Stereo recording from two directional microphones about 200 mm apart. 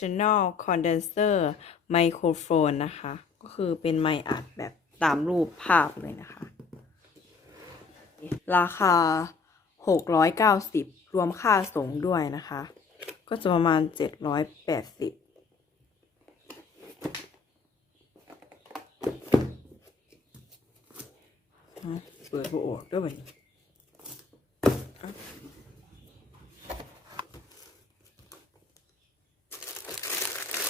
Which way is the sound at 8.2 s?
10° left (ahead or behind).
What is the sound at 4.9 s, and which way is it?
A woman's voice, centre (ahead or behind).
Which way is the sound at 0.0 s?
35° left (ahead or behind).